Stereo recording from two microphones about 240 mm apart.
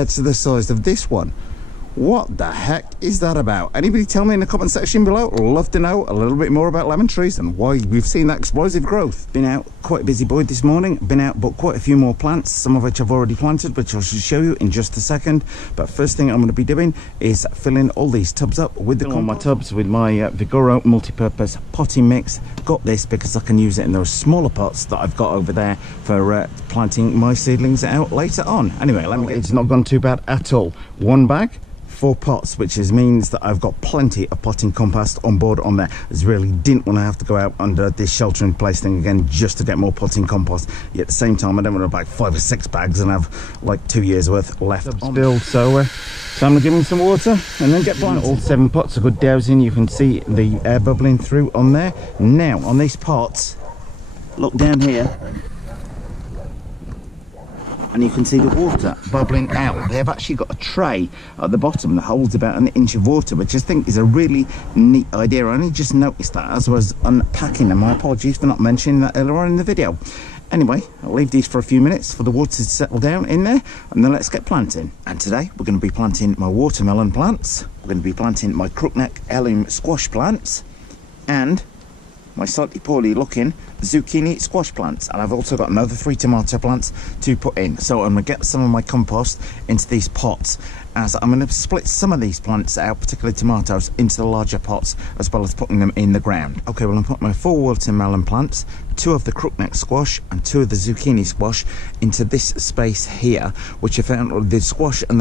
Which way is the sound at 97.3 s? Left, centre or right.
Left.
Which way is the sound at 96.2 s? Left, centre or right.
Centre.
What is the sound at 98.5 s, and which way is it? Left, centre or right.
Speech, centre.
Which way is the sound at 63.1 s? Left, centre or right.
Centre.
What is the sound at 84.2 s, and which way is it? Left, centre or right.
Speech, centre.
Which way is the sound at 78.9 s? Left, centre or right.
Centre.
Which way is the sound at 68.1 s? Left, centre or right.
Centre.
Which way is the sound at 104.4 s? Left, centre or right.
Centre.